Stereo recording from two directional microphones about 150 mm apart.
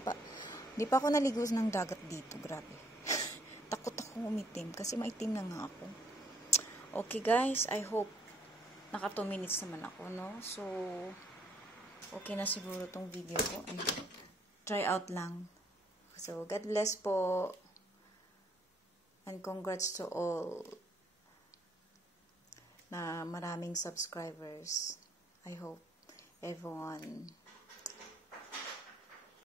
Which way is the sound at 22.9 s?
20° left (ahead or behind).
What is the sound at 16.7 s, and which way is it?
Speech, 20° left (ahead or behind).